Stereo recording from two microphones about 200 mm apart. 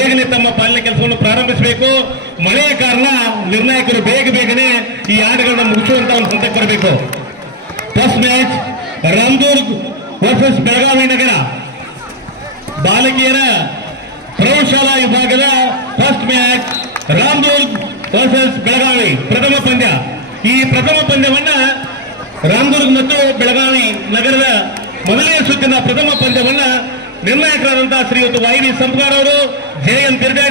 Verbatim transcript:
ಬೇಗನೆ ತಮ್ಮ ಪಾಲನೆ ಕೆಲಸವನ್ನು ಪ್ರಾರಂಭಿಸಬೇಕು. ಮಳೆಯ ಕಾರಣ ನಿರ್ಣಾಯಕರು ಬೇಗ ಬೇಗನೆ ಈ ಆಟಗಳನ್ನು ಮುಗಿಸುವಂತ ಒಂದು ಹಂತಕ್ಕೆ ಬರಬೇಕು. First match Ramdurg versus Belagavi ನಗರ ಬಾಲಕಿಯರ ಪ್ರೌಢಶಾಲಾ ವಿಭಾಗದ first match Ramdurg versus Belagavi ಪ್ರಥಮ ಪಂದ್ಯ. ಈ ಪ್ರಥಮ ಪಂದ್ಯವನ್ನ ರಾಮದುರ್ಗ್ ಮತ್ತು ಬೆಳಗಾವಿ ನಗರದ ಮೊದಲನೇ ಸುತ್ತಿನ ಪ್ರಥಮ ಪಂದ್ಯವನ್ನ ನಿರ್ಣಾಯಕರಾದಂತಹ ಶ್ರೀಯುತ ವೈ ವಿ ಸಂಪ್ಗಾರ್ ಅವರು, ಜೆ ಎನ್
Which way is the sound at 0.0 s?
60° right (ahead or behind).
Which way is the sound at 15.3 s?
60° right (ahead or behind).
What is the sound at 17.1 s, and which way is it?
A man's voice, 60° right (ahead or behind).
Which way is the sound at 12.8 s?
60° right (ahead or behind).